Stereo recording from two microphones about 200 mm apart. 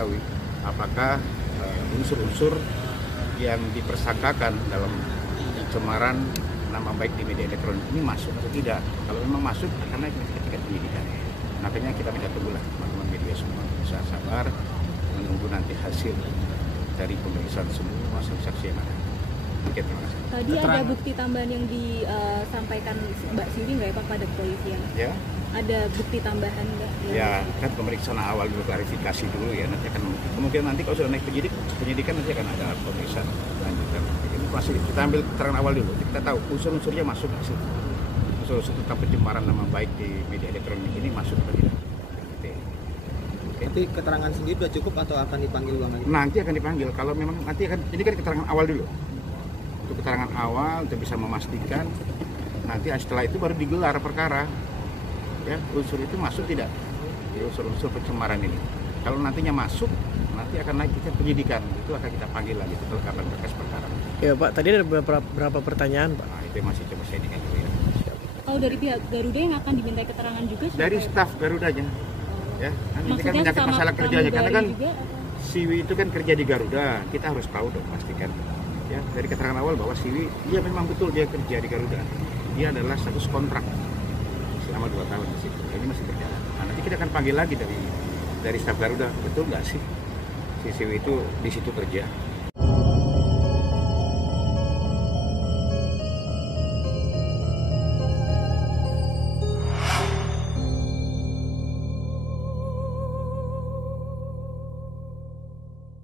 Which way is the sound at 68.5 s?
30° right (ahead or behind).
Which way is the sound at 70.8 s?
5° right (ahead or behind).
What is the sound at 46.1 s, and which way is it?
Speech, centre (ahead or behind).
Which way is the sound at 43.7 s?
60° left (ahead or behind).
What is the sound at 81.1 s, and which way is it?
Speech, 10° right (ahead or behind).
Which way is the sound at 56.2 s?
5° right (ahead or behind).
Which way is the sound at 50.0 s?
5° right (ahead or behind).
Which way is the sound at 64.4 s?
55° left (ahead or behind).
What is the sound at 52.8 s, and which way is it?
Speech, 5° right (ahead or behind).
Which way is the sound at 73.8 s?
5° right (ahead or behind).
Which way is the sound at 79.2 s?
10° right (ahead or behind).